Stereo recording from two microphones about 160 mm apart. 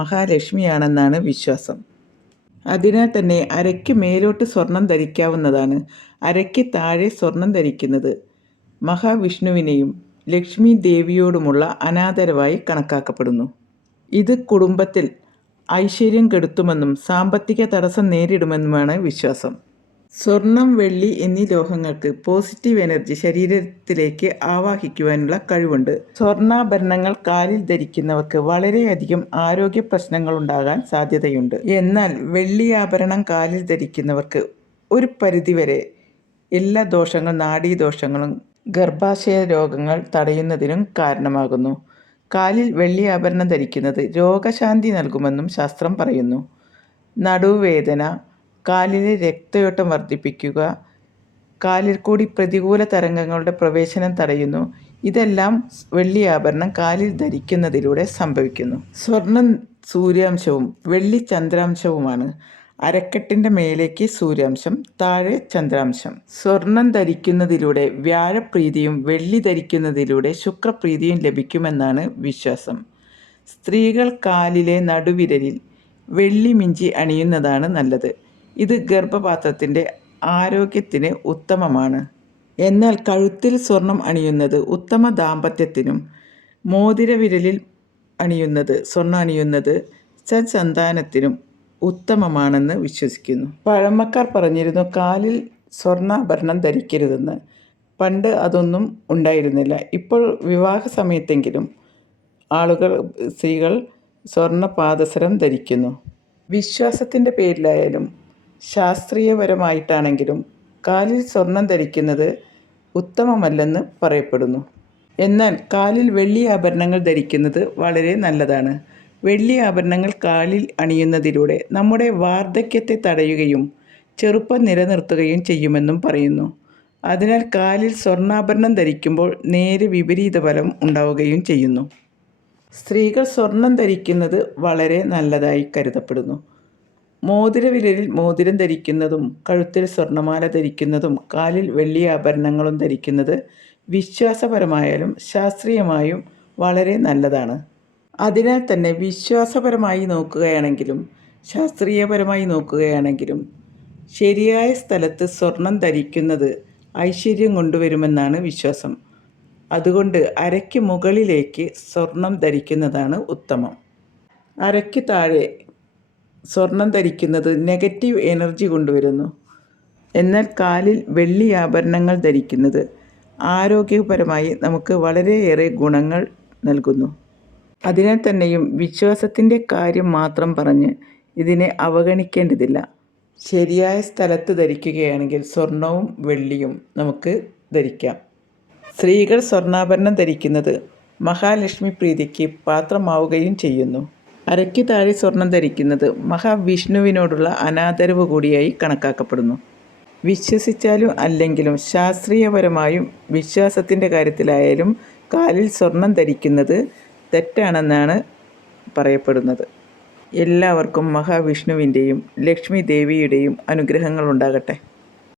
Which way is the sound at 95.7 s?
20° left (ahead or behind).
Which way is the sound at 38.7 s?
25° left (ahead or behind).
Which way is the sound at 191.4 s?
25° left (ahead or behind).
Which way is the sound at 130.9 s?
75° left (ahead or behind).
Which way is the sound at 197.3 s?
35° left (ahead or behind).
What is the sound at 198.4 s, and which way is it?
Speech, 5° left (ahead or behind).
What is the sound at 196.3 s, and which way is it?
Speech, centre (ahead or behind).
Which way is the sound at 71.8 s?
45° left (ahead or behind).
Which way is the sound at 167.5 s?
40° left (ahead or behind).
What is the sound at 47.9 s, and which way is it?
Speech, 25° left (ahead or behind).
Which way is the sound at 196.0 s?
25° left (ahead or behind).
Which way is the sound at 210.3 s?
30° left (ahead or behind).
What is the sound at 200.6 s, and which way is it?
Speech, 30° left (ahead or behind).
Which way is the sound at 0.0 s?
35° left (ahead or behind).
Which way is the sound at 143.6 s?
45° left (ahead or behind).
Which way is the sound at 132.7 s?
30° left (ahead or behind).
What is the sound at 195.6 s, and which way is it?
Speech, centre (ahead or behind).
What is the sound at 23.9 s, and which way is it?
Speech, 45° left (ahead or behind).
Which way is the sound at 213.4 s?
10° left (ahead or behind).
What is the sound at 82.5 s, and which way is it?
Speech, 30° left (ahead or behind).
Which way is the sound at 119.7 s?
55° left (ahead or behind).